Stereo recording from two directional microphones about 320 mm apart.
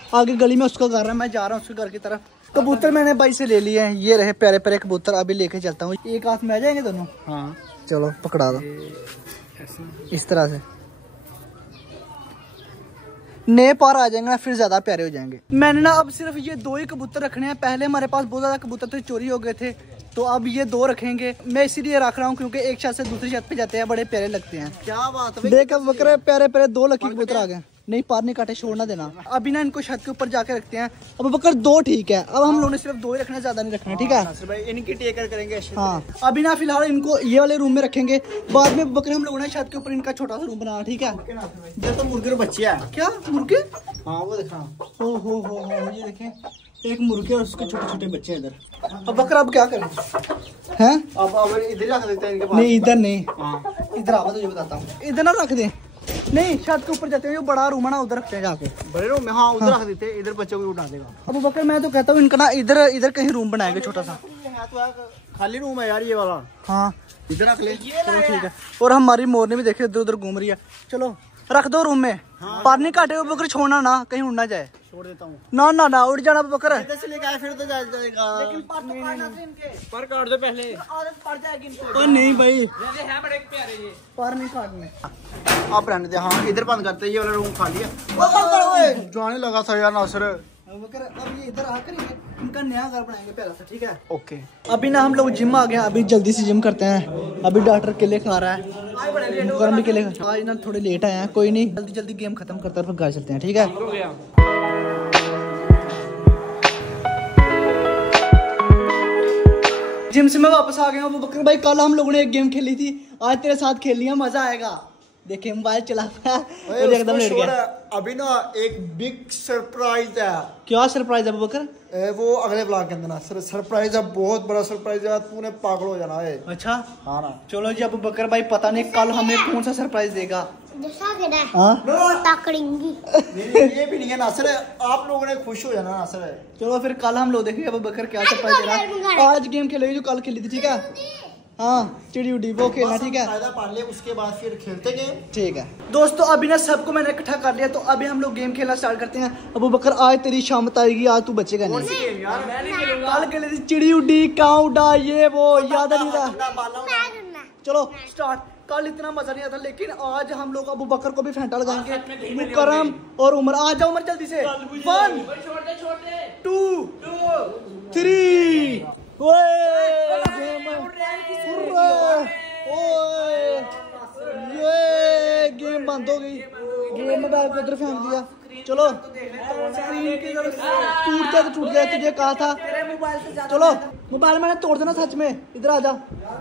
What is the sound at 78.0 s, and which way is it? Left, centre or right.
Speech, right.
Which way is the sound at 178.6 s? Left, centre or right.
Centre.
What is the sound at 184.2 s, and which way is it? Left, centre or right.
A woman's voice, centre.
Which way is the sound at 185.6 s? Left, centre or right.
Centre.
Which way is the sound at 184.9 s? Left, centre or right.
Centre.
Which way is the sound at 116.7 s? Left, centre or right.
Centre.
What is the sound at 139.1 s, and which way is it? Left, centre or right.
A woman's voice, centre.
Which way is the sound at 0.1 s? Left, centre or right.
Centre.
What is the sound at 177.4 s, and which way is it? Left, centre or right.
A man's voice, right.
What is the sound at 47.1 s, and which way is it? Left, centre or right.
Speech, centre.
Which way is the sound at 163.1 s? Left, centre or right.
Centre.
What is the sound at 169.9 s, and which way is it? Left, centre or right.
A man's voice, centre.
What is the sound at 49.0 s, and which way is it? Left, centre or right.
Speech, centre.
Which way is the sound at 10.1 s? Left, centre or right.
Centre.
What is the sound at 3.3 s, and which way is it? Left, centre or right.
Speech, centre.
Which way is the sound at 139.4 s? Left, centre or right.
Centre.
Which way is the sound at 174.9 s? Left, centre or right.
Centre.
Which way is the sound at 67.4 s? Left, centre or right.
Right.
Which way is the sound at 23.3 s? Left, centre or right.
Centre.